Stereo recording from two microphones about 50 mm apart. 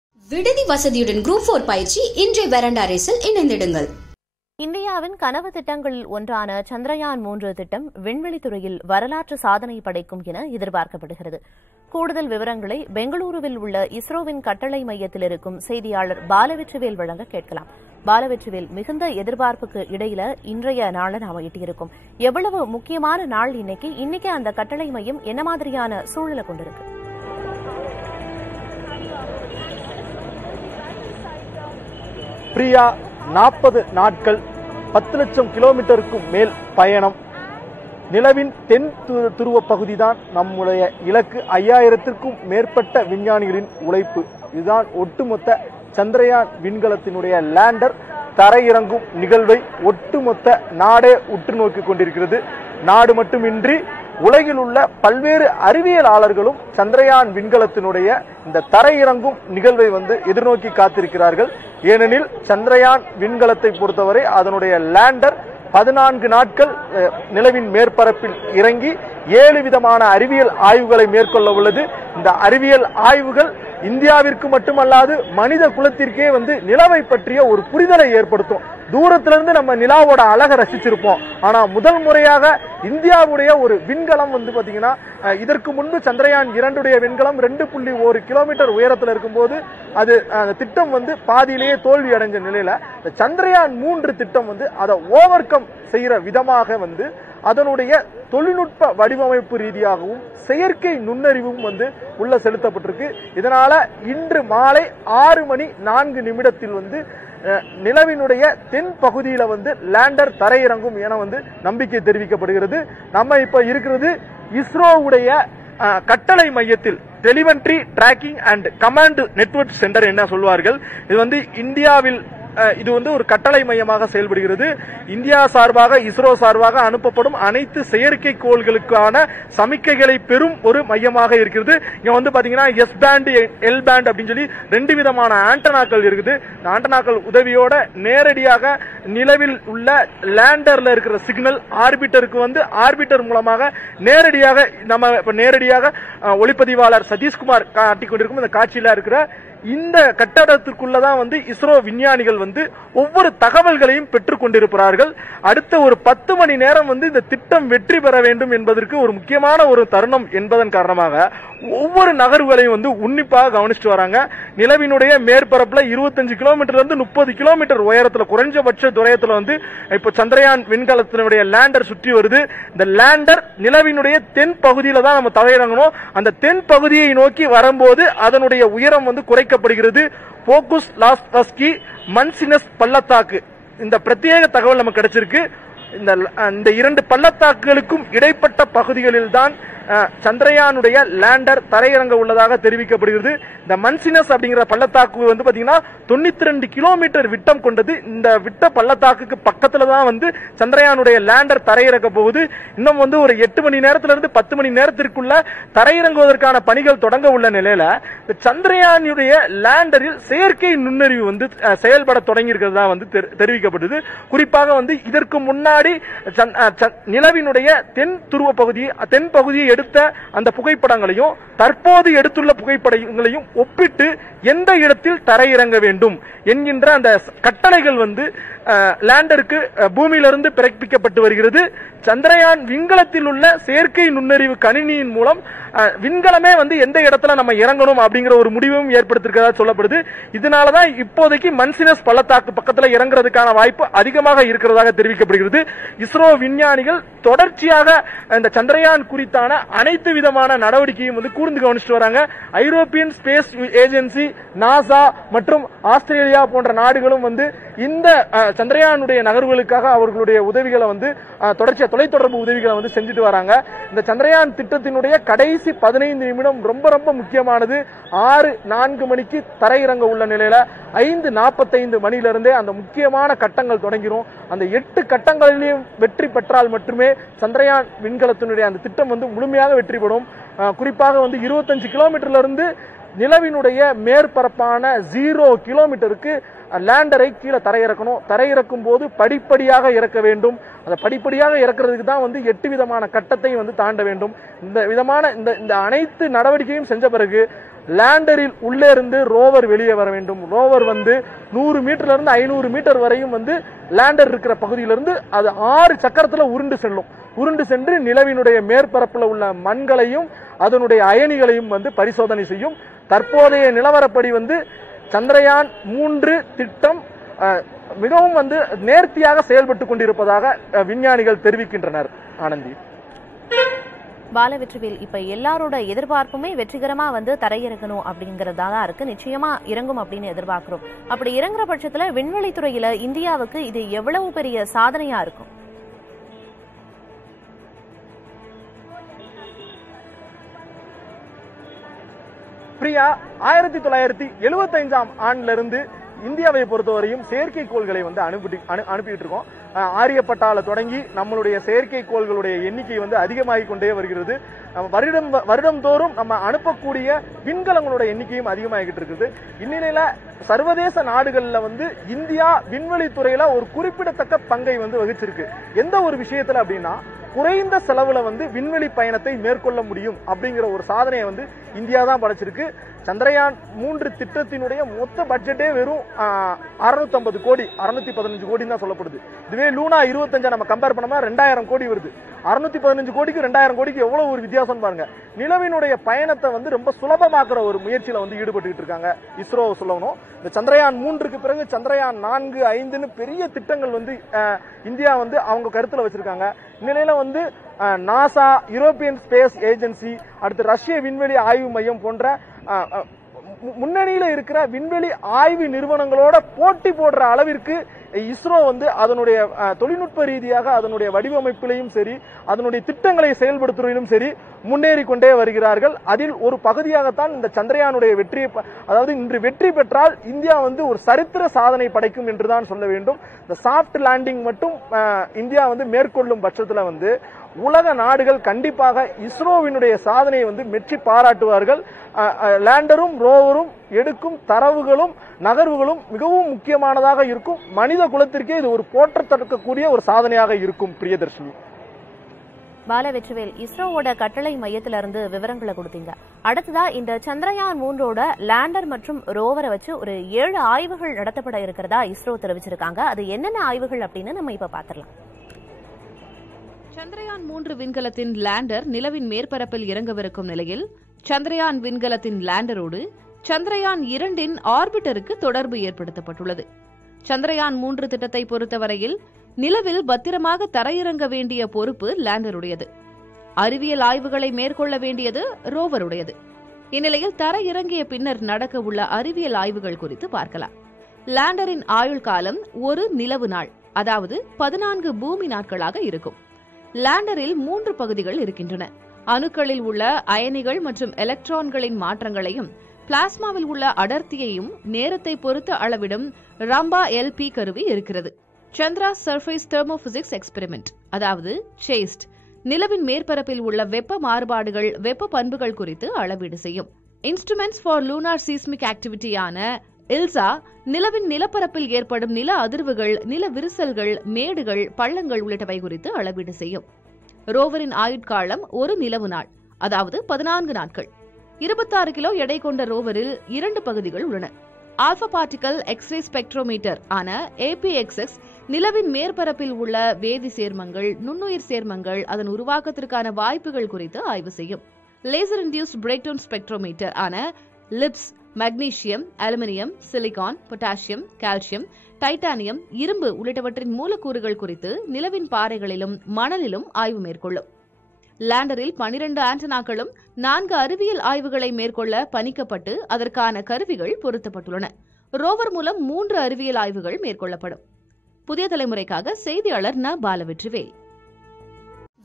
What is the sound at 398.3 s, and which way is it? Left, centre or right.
A man's voice, left.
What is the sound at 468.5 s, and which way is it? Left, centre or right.
A woman's voice, left.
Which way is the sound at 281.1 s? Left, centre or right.
Left.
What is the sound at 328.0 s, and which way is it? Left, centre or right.
A man's voice, left.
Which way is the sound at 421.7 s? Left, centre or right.
Left.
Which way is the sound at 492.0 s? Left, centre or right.
Left.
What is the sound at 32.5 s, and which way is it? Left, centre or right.
A man's voice, left.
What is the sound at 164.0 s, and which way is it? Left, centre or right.
A man's voice, left.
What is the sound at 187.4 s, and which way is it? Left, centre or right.
A man's voice, left.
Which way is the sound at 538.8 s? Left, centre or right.
Left.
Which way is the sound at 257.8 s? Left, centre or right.
Left.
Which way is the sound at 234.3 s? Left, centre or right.
Left.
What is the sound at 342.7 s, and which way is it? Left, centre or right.
A man's voice, left.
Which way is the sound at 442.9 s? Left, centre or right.
Left.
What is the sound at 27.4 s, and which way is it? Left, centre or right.
Music, left.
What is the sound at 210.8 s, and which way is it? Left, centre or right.
A man's voice, left.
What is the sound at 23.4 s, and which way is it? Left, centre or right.
A man's voice, left.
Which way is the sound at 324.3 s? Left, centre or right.
Left.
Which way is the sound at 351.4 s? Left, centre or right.
Left.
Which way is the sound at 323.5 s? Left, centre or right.
Left.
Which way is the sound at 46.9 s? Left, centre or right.
Left.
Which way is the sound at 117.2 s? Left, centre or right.
Left.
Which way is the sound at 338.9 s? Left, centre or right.
Left.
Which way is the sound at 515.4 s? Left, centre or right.
Left.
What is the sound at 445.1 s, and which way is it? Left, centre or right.
A woman's voice, left.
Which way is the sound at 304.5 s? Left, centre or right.
Left.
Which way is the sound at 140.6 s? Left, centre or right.
Left.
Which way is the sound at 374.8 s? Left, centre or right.
Left.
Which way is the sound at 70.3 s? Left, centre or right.
Left.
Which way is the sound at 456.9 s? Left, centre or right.
Left.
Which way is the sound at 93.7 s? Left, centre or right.
Left.